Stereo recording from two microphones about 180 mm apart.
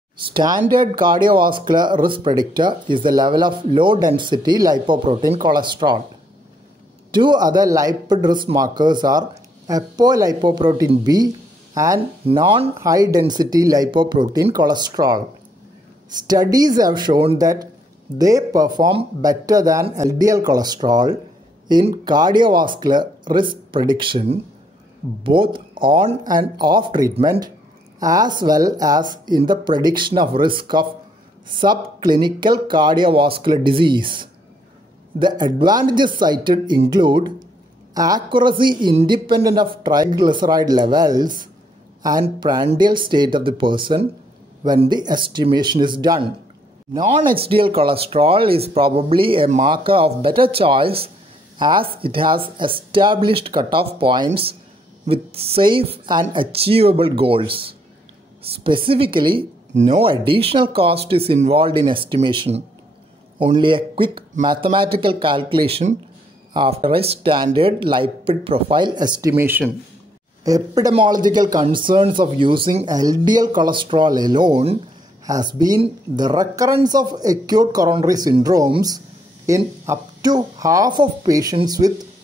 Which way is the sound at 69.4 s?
10° right (ahead or behind).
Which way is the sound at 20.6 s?
20° right (ahead or behind).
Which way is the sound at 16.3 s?
20° right (ahead or behind).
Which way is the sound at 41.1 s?
25° right (ahead or behind).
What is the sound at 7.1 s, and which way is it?
Speech, 25° right (ahead or behind).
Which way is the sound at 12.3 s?
30° right (ahead or behind).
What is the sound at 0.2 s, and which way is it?
Speech, 25° right (ahead or behind).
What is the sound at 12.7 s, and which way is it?
Speech, 20° right (ahead or behind).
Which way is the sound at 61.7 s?
30° right (ahead or behind).